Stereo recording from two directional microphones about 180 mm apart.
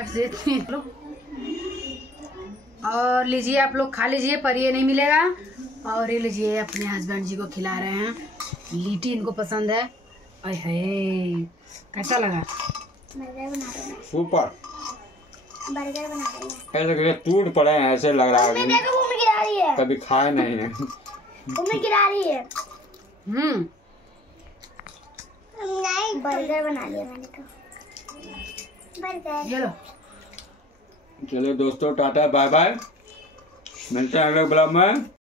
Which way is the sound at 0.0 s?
20° right (ahead or behind).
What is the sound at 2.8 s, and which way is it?
A woman's voice, 10° right (ahead or behind).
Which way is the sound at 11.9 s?
40° right (ahead or behind).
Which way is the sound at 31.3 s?
40° left (ahead or behind).